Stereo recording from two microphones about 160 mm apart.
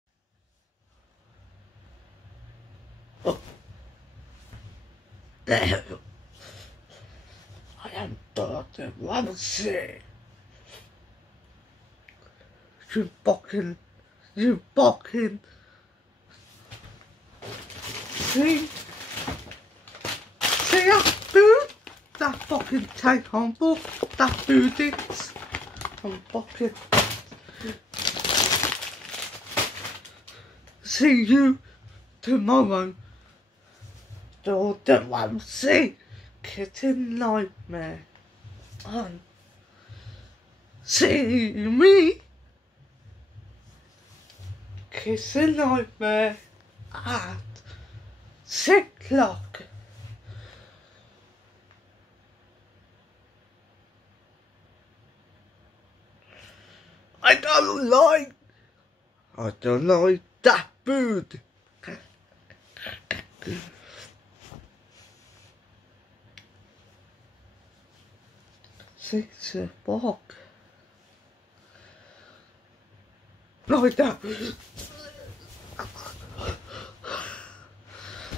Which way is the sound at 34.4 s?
5° left (ahead or behind).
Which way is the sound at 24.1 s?
5° left (ahead or behind).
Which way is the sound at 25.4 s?
10° left (ahead or behind).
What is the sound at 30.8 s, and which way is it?
Speech, centre (ahead or behind).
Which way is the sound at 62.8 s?
5° left (ahead or behind).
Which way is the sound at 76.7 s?
5° left (ahead or behind).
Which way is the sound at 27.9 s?
30° left (ahead or behind).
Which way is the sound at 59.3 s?
Centre (ahead or behind).